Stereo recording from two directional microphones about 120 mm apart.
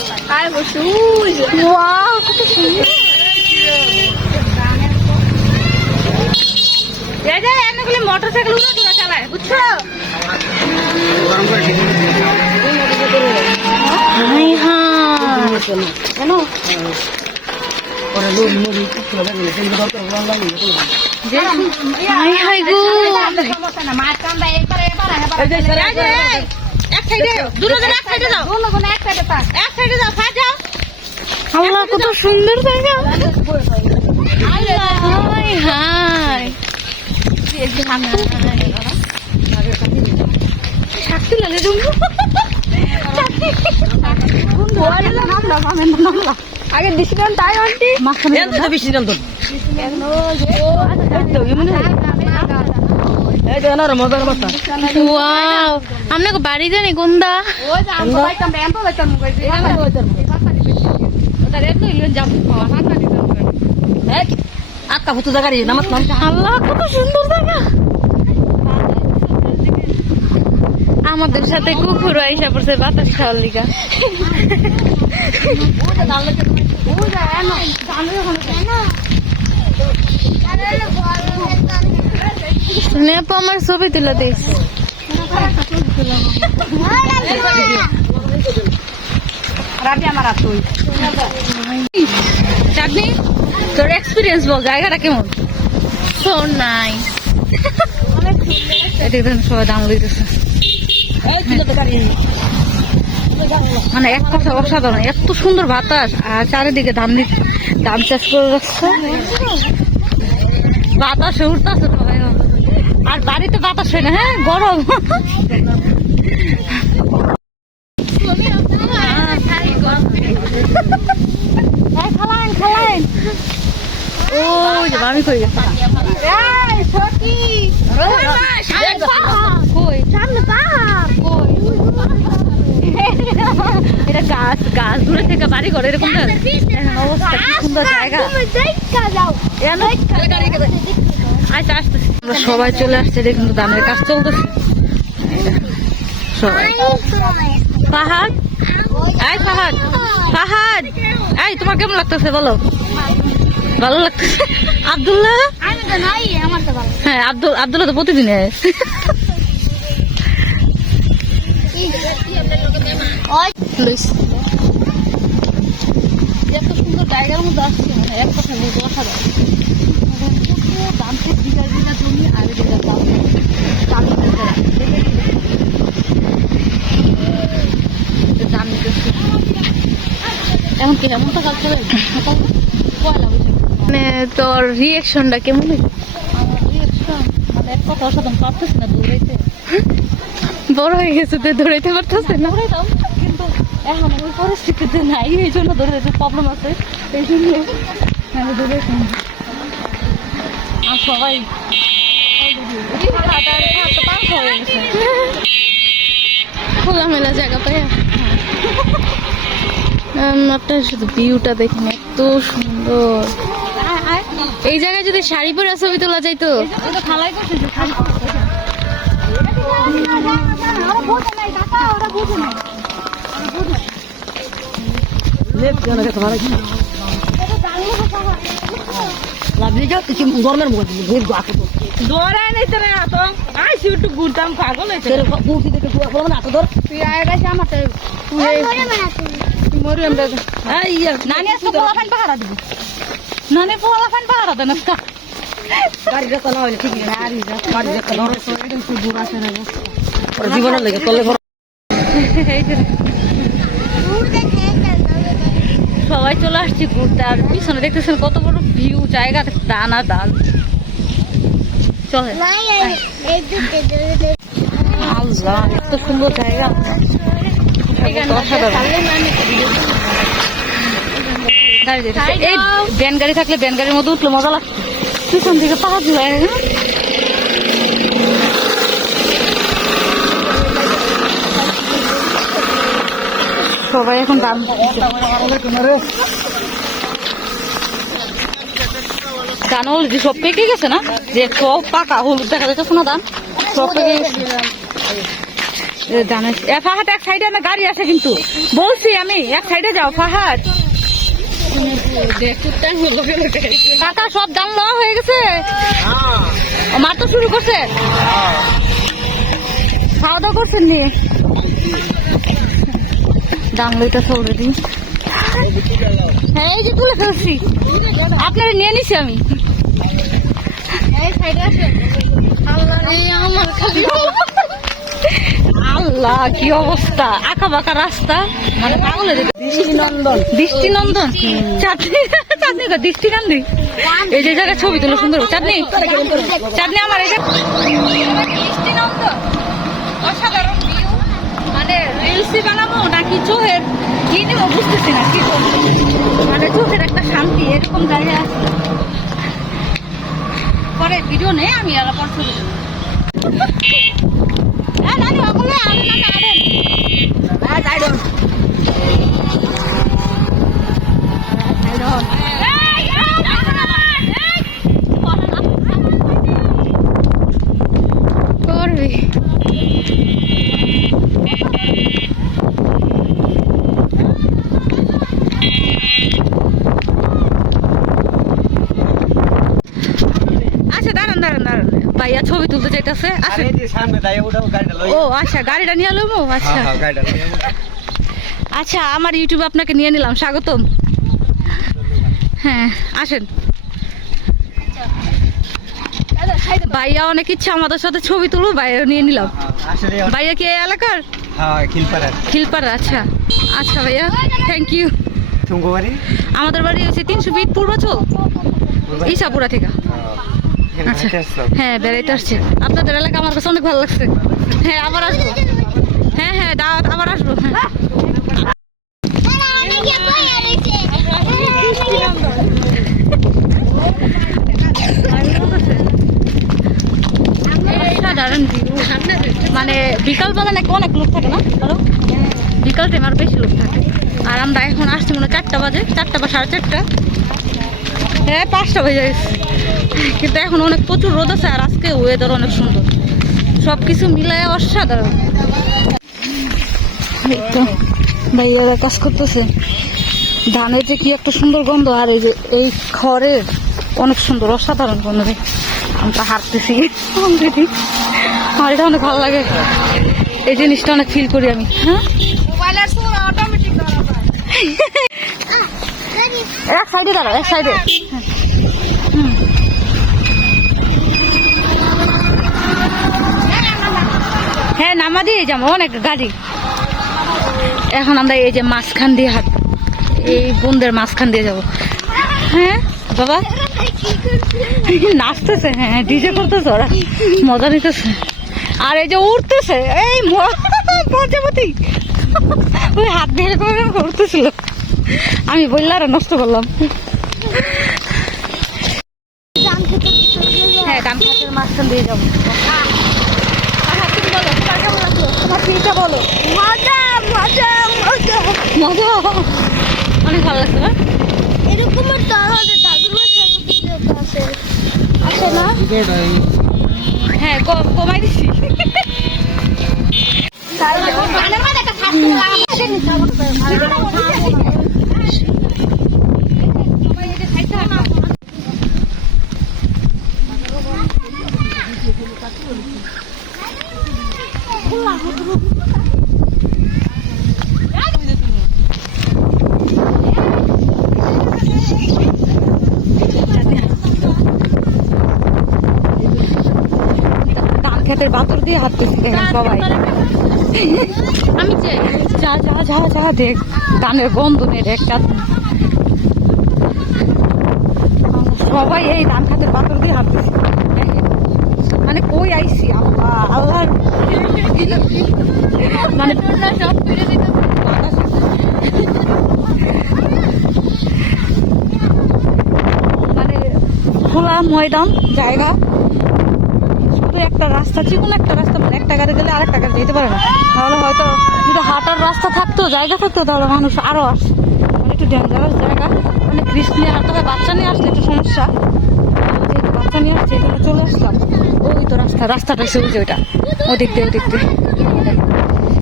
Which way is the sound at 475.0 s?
10° left (ahead or behind).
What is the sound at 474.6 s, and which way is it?
Neigh, centre (ahead or behind).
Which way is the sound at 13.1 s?
5° left (ahead or behind).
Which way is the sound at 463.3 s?
10° left (ahead or behind).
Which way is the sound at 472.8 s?
Centre (ahead or behind).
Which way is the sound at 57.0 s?
10° right (ahead or behind).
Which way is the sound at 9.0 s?
Centre (ahead or behind).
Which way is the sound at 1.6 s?
Centre (ahead or behind).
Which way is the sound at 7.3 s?
5° left (ahead or behind).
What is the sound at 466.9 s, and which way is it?
Speech, 20° left (ahead or behind).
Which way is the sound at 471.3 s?
70° right (ahead or behind).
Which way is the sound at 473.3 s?
25° left (ahead or behind).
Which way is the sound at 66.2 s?
5° right (ahead or behind).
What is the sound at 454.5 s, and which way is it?
Speech, 5° left (ahead or behind).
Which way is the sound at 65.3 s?
5° left (ahead or behind).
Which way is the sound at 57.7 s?
Centre (ahead or behind).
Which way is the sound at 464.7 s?
Centre (ahead or behind).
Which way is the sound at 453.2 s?
25° left (ahead or behind).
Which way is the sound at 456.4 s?
10° left (ahead or behind).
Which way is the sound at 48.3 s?
5° right (ahead or behind).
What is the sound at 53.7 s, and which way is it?
Speech, centre (ahead or behind).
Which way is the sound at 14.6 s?
10° right (ahead or behind).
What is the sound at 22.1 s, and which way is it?
A woman's voice, 10° right (ahead or behind).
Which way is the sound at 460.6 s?
Centre (ahead or behind).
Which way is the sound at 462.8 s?
5° right (ahead or behind).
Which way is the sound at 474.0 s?
15° left (ahead or behind).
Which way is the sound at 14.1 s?
15° right (ahead or behind).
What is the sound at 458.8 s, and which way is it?
Speech, 10° left (ahead or behind).